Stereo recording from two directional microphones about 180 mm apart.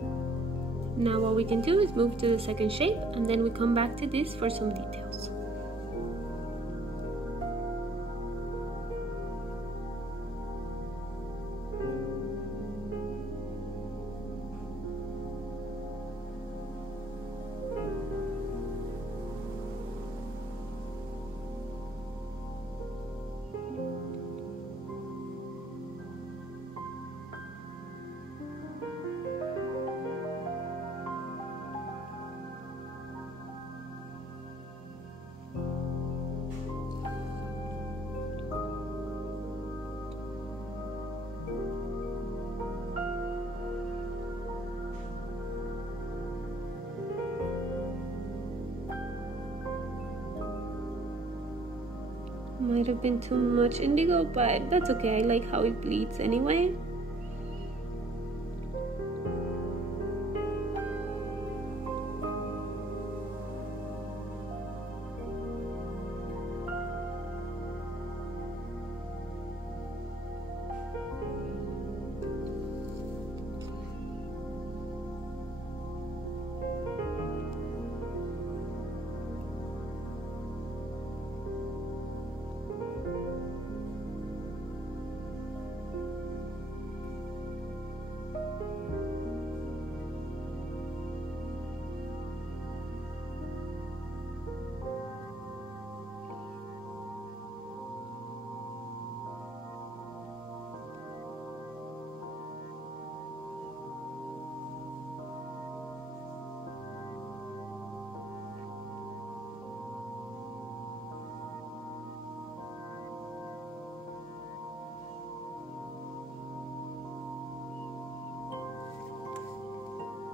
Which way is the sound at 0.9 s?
30° right (ahead or behind).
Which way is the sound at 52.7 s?
35° right (ahead or behind).